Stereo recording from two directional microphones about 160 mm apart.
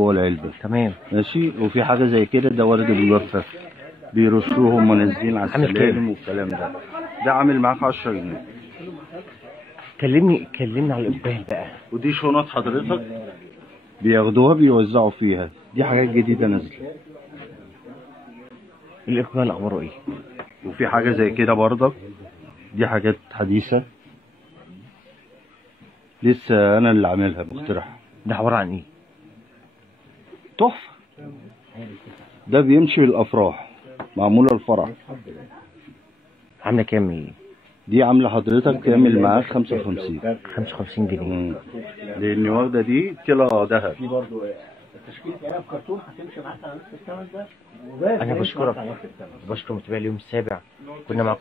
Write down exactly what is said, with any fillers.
جوه العلبه. تمام ماشي. وفي حاجه زي كده ده ورد مجفف بيرشوهم منزلين على السلالم والكلام ده. ده عامل معاك عشرة جنيه. كلمني كلمني على القبال بقى. ودي شنط حضرتك بياخدوها بيوزعوا فيها، دي حاجات جديده نازله. الإقبال أخباره إيه؟ وفي حاجة زي كده برضك، دي حاجات حديثة لسه أنا اللي عاملها مخترعها. ده عبارة عن إيه؟ تحفة. ده بيمشي الأفراح، معمولة الفرح. عاملة كام؟ دي عاملة حضرتك تعمل معاك خمسة وخمسين. خمسة وخمسين جنيه. لأن واخدة دي طلع دهب. في برضه التشكيل يعني بكرتون هتمشي معاك على نفس الثمن ده. انا بشكرك، بشكر متابعي اليوم السابع. كنا معاكم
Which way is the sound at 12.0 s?
10° right (ahead or behind).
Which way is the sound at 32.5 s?
35° right (ahead or behind).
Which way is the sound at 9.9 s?
15° right (ahead or behind).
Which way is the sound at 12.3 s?
5° left (ahead or behind).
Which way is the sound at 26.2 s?
40° right (ahead or behind).